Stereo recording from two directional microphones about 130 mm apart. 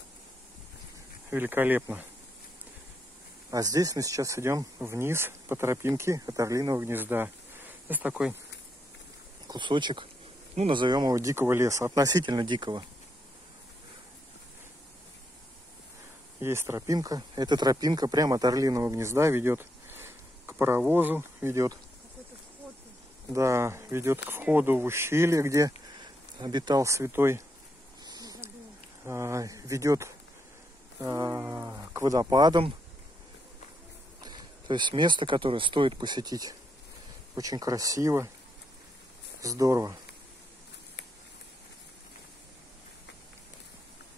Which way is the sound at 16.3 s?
20° right (ahead or behind).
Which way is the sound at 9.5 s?
35° right (ahead or behind).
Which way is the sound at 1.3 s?
15° right (ahead or behind).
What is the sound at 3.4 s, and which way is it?
Speech, 25° right (ahead or behind).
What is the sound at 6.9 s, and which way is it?
Speech, 15° right (ahead or behind).